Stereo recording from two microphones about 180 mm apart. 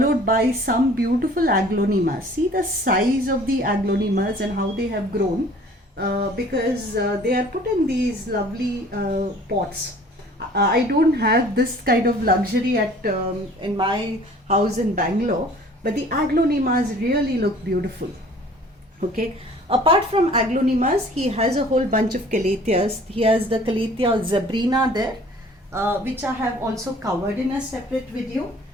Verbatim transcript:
followed by some beautiful aglaonemas. See the size of the aglaonemas and how they have grown, uh, because uh, they are put in these lovely uh, pots. I don't have this kind of luxury at um, in my house in Bangalore, but the aglaonemas really look beautiful. Okay. Apart from aglaonemas, he has a whole bunch of calatheas. He has the calathea zebrina there, uh, which I have also covered in a separate video.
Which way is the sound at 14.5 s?
40° right (ahead or behind).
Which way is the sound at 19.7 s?
30° right (ahead or behind).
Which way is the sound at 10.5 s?
65° right (ahead or behind).